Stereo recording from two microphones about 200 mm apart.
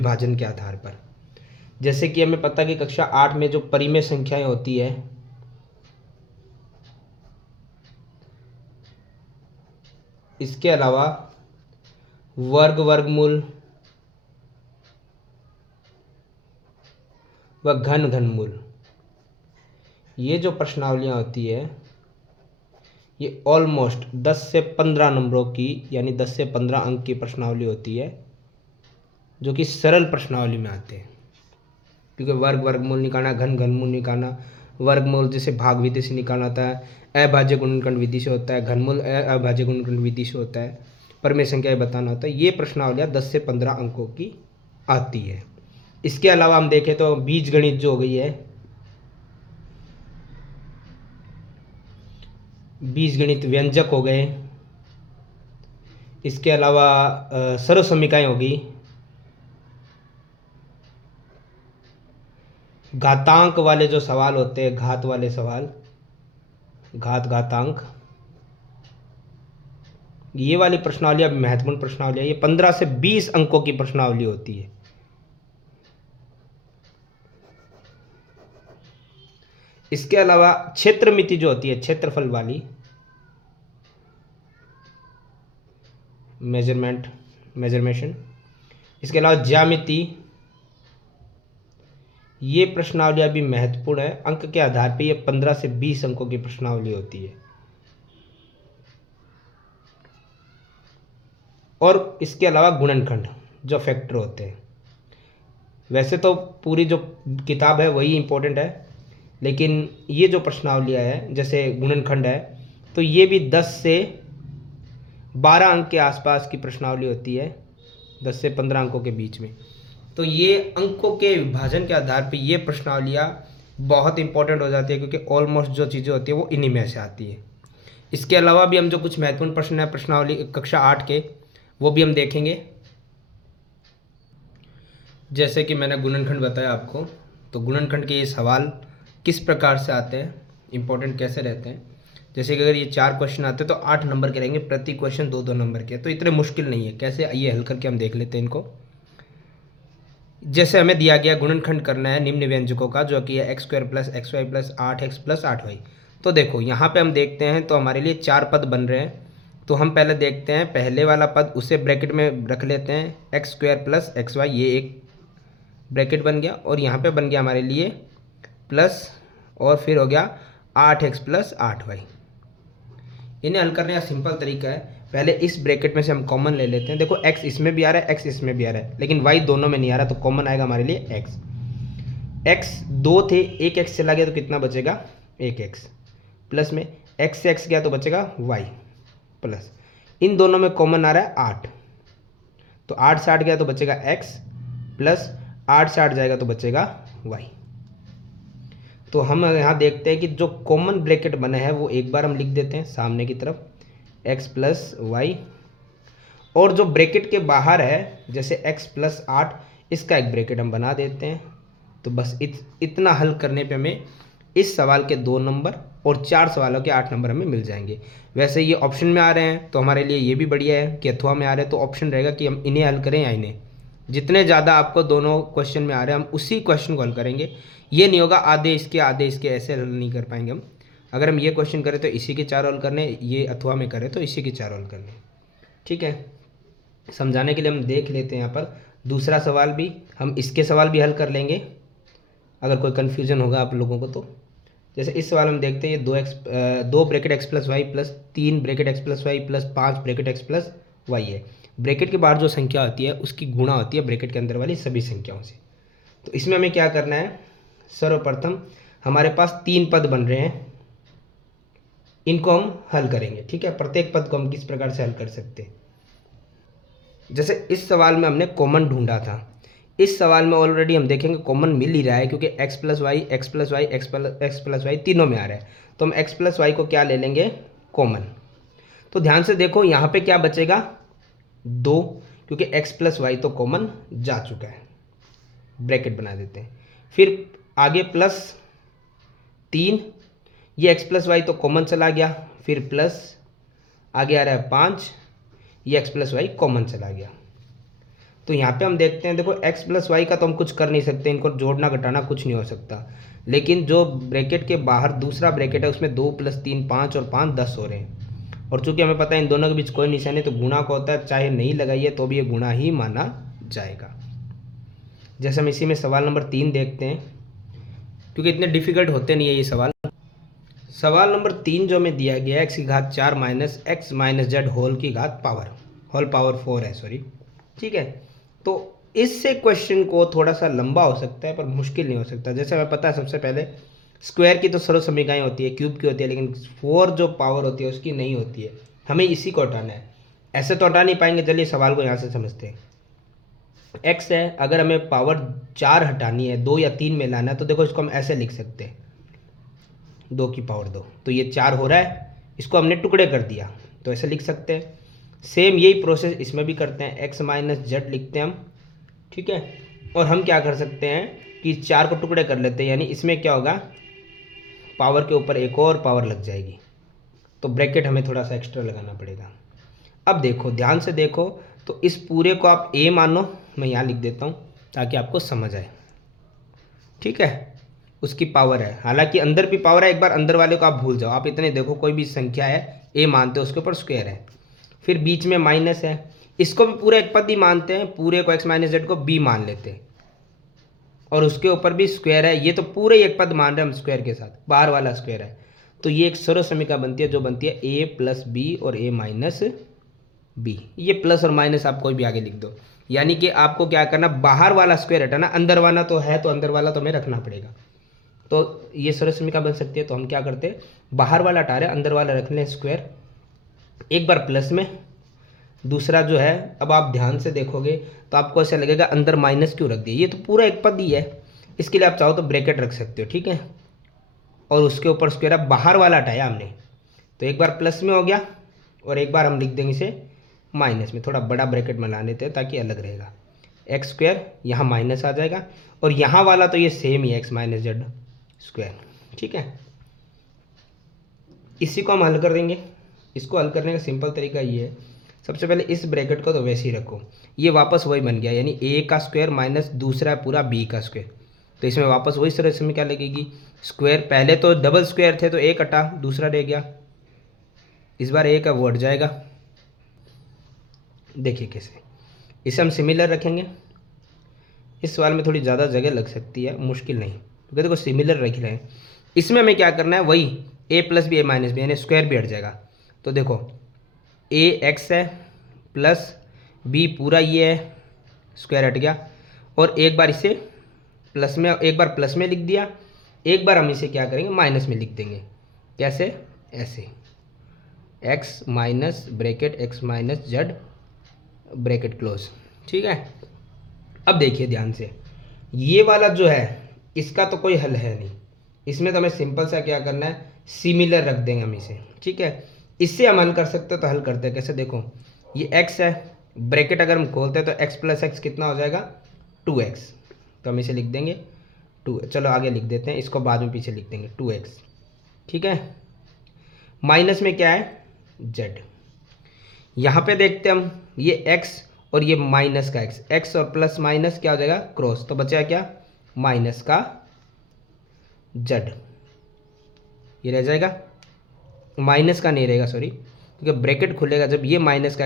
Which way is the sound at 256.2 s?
40° left (ahead or behind).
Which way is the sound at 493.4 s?
50° left (ahead or behind).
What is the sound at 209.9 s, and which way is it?
Speech, 40° left (ahead or behind).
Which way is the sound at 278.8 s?
40° left (ahead or behind).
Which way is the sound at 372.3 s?
45° left (ahead or behind).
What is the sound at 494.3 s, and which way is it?
A man's voice, 45° left (ahead or behind).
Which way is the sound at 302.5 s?
40° left (ahead or behind).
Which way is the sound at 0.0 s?
50° left (ahead or behind).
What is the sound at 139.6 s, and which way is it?
Speech, 60° left (ahead or behind).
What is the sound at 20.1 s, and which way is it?
Speech, 25° left (ahead or behind).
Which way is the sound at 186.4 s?
40° left (ahead or behind).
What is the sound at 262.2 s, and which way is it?
Speech, 35° left (ahead or behind).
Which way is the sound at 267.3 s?
50° left (ahead or behind).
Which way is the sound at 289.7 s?
40° left (ahead or behind).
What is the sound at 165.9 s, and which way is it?
Speech, 60° left (ahead or behind).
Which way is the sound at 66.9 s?
35° left (ahead or behind).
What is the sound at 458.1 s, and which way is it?
Speech, 50° left (ahead or behind).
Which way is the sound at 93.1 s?
35° left (ahead or behind).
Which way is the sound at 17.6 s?
25° left (ahead or behind).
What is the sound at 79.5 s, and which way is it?
Speech, 45° left (ahead or behind).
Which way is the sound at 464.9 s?
45° left (ahead or behind).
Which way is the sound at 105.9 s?
35° left (ahead or behind).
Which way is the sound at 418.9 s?
50° left (ahead or behind).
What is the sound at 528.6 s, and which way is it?
A man's voice, 45° left (ahead or behind).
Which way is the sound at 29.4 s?
30° left (ahead or behind).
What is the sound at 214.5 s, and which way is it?
Speech, 40° left (ahead or behind).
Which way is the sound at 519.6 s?
55° left (ahead or behind).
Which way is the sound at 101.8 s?
35° left (ahead or behind).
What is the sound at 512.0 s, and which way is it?
A man's voice, 40° left (ahead or behind).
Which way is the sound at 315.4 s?
40° left (ahead or behind).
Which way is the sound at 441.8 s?
40° left (ahead or behind).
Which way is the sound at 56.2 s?
35° left (ahead or behind).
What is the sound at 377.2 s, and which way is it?
Speech, 50° left (ahead or behind).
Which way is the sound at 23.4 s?
30° left (ahead or behind).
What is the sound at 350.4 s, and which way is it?
A man's voice, 40° left (ahead or behind).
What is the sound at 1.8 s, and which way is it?
Speech, 40° left (ahead or behind).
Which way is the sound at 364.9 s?
40° left (ahead or behind).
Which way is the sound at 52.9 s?
35° left (ahead or behind).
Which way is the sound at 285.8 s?
40° left (ahead or behind).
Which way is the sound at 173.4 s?
60° left (ahead or behind).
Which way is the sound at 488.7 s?
50° left (ahead or behind).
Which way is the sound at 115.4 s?
40° left (ahead or behind).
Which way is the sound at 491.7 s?
50° left (ahead or behind).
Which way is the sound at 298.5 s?
40° left (ahead or behind).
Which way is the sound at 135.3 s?
55° left (ahead or behind).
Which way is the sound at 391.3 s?
40° left (ahead or behind).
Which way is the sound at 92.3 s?
35° left (ahead or behind).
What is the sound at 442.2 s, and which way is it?
Speech, 40° left (ahead or behind).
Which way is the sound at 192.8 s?
40° left (ahead or behind).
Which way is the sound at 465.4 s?
45° left (ahead or behind).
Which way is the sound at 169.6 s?
60° left (ahead or behind).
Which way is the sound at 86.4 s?
35° left (ahead or behind).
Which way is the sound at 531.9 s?
50° left (ahead or behind).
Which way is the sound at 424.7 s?
45° left (ahead or behind).